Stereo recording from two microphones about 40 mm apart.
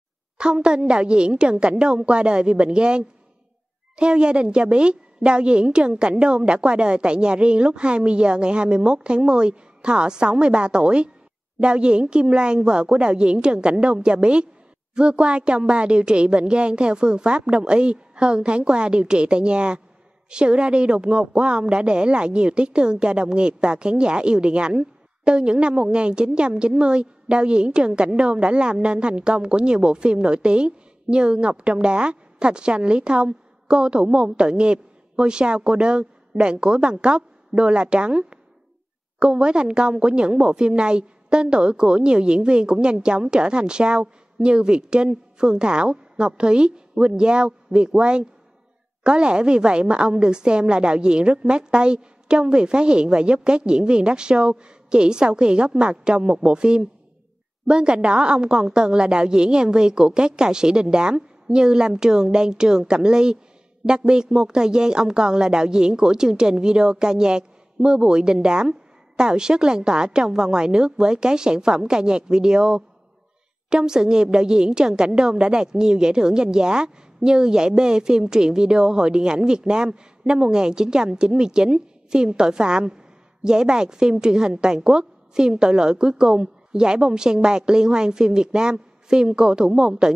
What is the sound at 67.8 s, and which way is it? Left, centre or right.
A woman's voice, centre.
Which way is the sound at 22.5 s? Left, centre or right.
Right.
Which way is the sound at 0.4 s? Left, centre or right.
Right.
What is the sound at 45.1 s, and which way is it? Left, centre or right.
A woman's voice, right.